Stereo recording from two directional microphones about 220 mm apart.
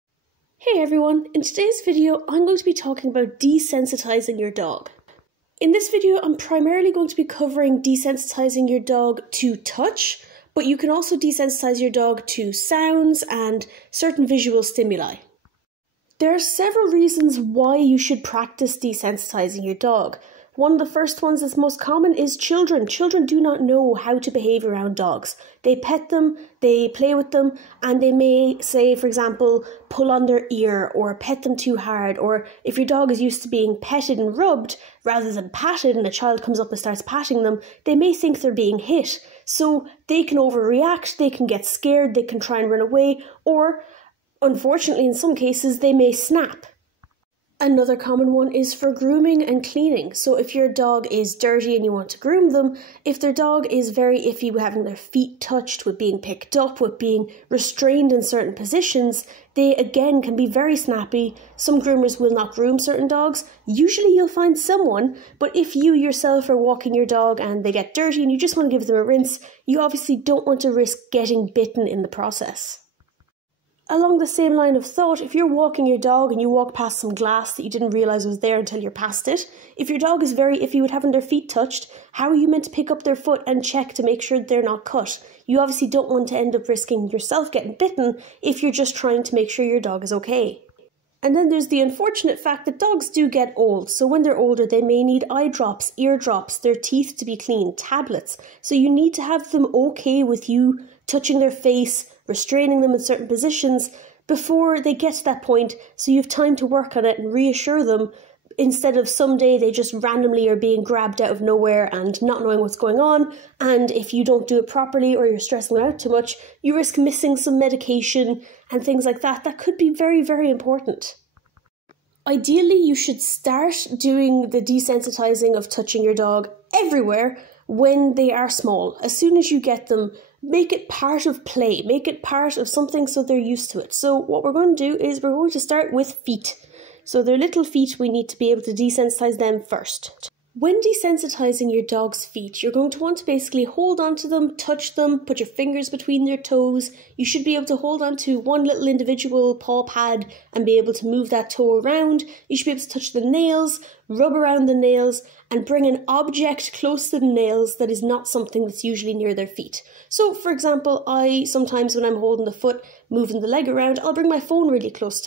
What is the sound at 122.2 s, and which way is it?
A woman's voice, 50° right (ahead or behind).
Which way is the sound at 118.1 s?
35° right (ahead or behind).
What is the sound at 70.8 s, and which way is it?
A woman's voice, 35° right (ahead or behind).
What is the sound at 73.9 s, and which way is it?
A woman's voice, 30° right (ahead or behind).